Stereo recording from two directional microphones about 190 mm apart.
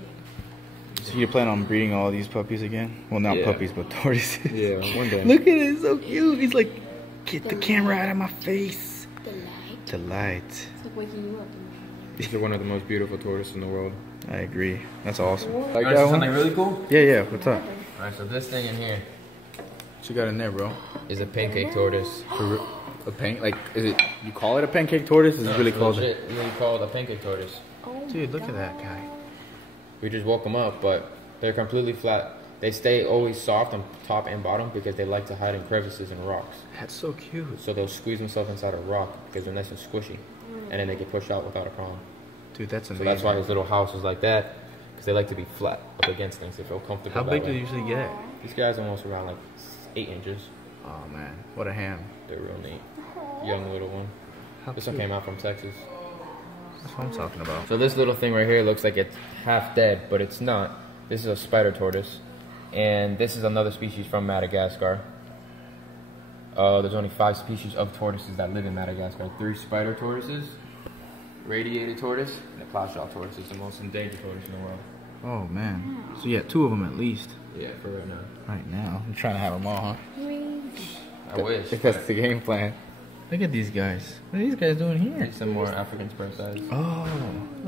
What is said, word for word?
So you plan on breeding all these puppies again? Well, not yeah. puppies, but tortoises. Yeah, one day. Look at it, it's so cute. He's like, get the, the camera out of my face. The light. The light. It's like waking you up. These are one of the most beautiful tortoises in the world. I agree. That's awesome. Like that one? Something really cool? Yeah, yeah. What's up? All right, so this thing in here. What you got in there, bro? Is a pancake tortoise. For a pan like, is it? You call it a pancake tortoise? Is no, it really called it? It's really called a pancake tortoise. Oh, dude, look God. at that guy. We just woke them up, but they're completely flat. They stay always soft on top and bottom because they like to hide in crevices and rocks. That's so cute. So they'll squeeze themselves inside a rock because they're nice and squishy, and then they get pushed out without a problem. Dude, that's amazing. So that's why his little house is like that, because they like to be flat up against things. They feel comfortable. How big do they usually get? These guys are almost around like eight inches. Oh man, what a ham. They're real neat. Young little one. How this cute. one came out from Texas. That's what I'm talking about. So this little thing right here looks like it's half dead, but it's not. This is a spider tortoise, and this is another species from Madagascar. Uh, there's only five species of tortoises that live in Madagascar. Three spider tortoises, radiated tortoise, and a cloudshell tortoise is the most endangered tortoise in the world. Oh man. So yeah, two of them at least. Yeah, for right now. Right now. I'm trying to have them all, huh? I Th wish. If that's the game plan. Look at these guys. What are these guys doing here? Some more African spur size. Oh.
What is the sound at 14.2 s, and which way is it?
Speech, 5° right (ahead or behind).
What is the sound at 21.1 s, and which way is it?
Speech, 45° right (ahead or behind).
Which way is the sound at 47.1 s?
Centre (ahead or behind).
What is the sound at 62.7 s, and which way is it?
Speech, 35° right (ahead or behind).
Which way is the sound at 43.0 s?
35° right (ahead or behind).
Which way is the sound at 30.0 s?
45° right (ahead or behind).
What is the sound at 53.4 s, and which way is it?
Speech, 40° right (ahead or behind).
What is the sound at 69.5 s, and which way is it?
Speech, 35° right (ahead or behind).